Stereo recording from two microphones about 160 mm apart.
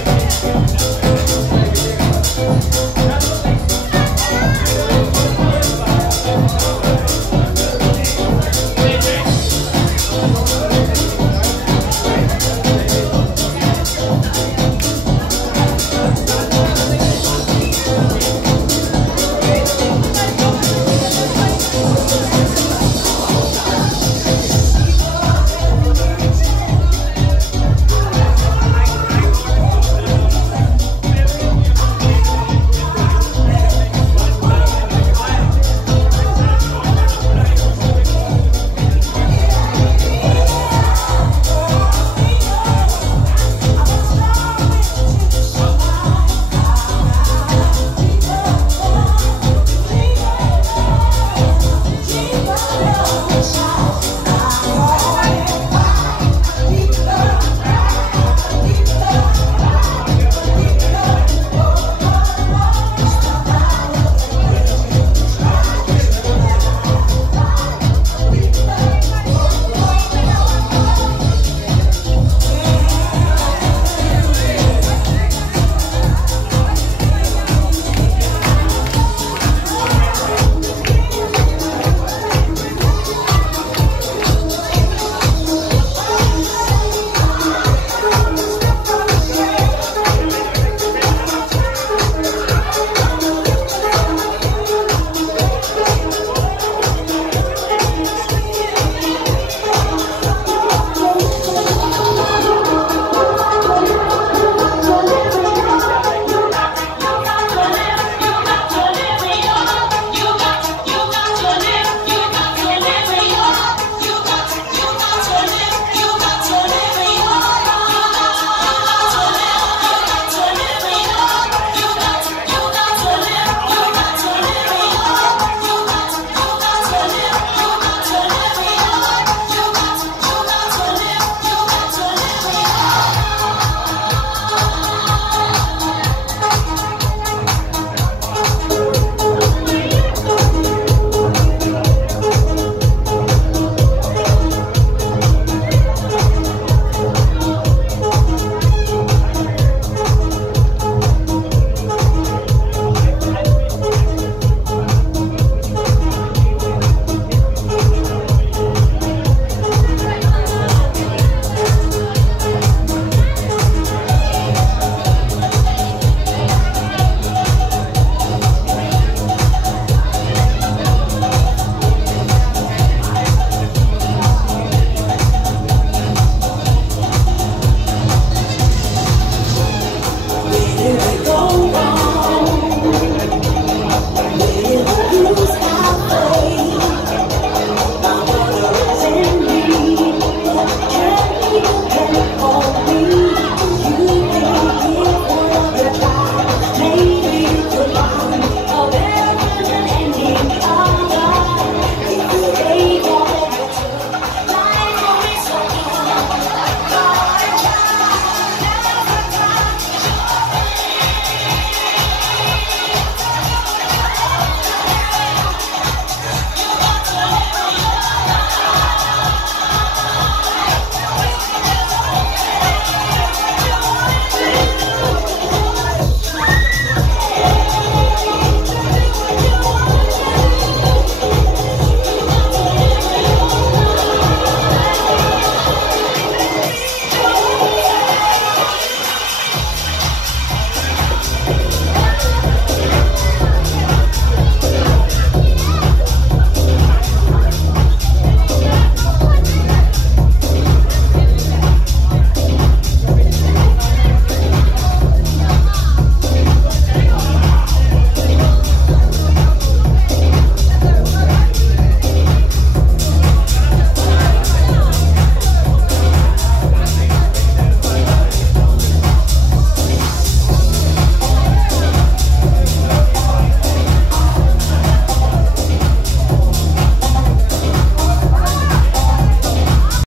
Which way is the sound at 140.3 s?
40° right (ahead or behind).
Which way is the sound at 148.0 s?
45° right (ahead or behind).